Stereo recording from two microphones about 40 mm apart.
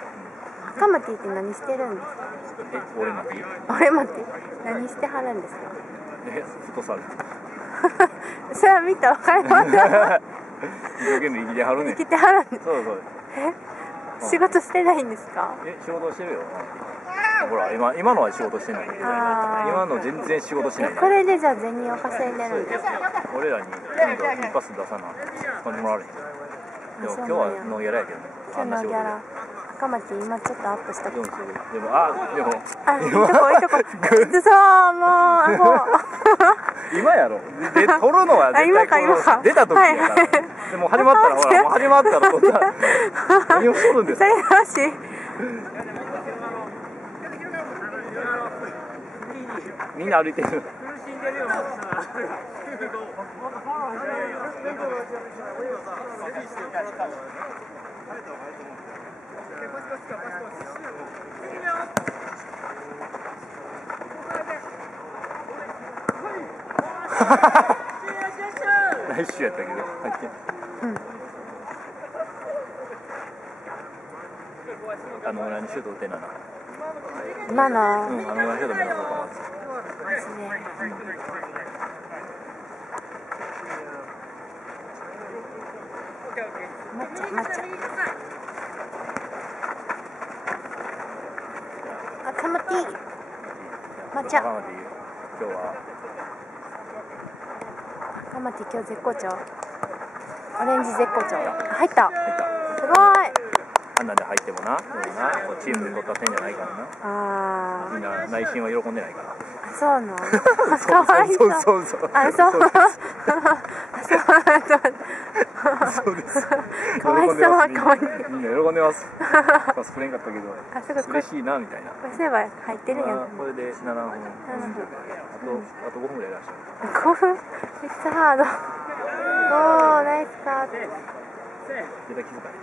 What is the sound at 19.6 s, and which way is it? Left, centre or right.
A woman's voice, centre.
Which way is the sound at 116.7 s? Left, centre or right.
Right.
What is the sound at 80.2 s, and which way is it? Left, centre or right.
Speech, centre.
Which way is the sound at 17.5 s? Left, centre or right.
Centre.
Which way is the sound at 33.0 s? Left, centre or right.
Centre.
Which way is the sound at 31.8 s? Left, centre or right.
Right.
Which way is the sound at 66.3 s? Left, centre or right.
Centre.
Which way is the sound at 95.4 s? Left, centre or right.
Centre.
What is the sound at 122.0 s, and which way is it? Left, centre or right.
A man's voice, centre.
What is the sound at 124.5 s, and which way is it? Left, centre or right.
Speech, centre.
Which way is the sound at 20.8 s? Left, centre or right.
Centre.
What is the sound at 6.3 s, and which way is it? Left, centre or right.
Speech, right.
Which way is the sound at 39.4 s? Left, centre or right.
Centre.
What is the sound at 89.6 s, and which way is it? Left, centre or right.
Train, centre.